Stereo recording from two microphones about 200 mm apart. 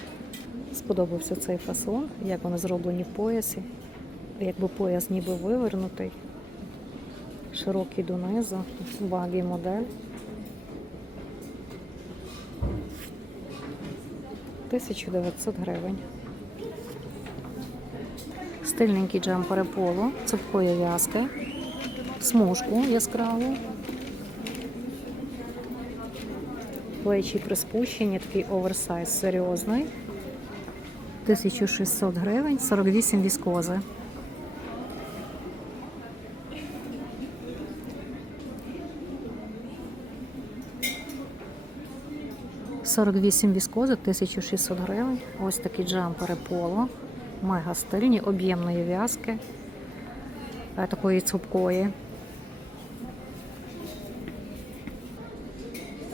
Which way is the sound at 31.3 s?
15° right (ahead or behind).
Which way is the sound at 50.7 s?
5° right (ahead or behind).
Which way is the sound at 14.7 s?
Centre (ahead or behind).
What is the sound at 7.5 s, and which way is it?
Speech, 5° right (ahead or behind).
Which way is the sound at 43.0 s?
15° right (ahead or behind).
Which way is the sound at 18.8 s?
10° right (ahead or behind).